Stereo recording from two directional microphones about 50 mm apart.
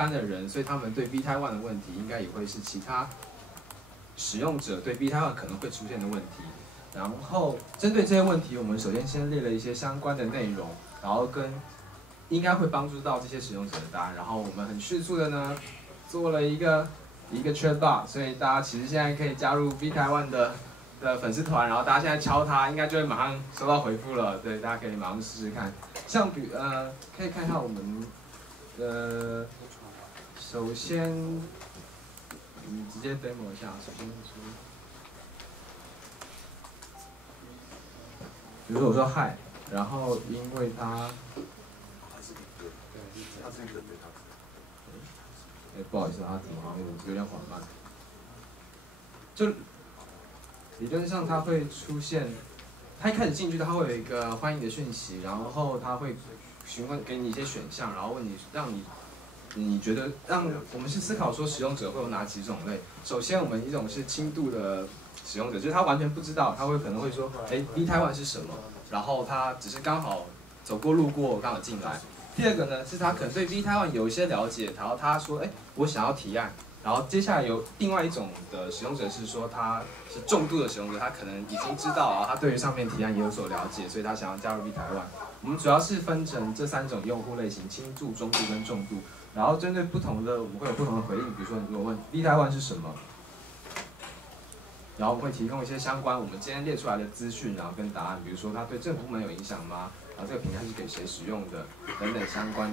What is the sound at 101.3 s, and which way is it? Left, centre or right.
Speech, centre.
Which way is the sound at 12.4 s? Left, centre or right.
Centre.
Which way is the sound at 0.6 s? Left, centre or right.
Centre.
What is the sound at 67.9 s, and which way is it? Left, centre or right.
Speech, centre.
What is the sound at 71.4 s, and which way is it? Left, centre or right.
Speech, centre.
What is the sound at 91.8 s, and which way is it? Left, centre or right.
Speech, centre.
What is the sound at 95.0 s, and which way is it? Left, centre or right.
A man's voice, right.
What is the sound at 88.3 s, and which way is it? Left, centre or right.
Speech, left.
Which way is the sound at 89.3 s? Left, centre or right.
Centre.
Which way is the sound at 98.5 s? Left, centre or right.
Centre.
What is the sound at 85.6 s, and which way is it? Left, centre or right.
Speech, right.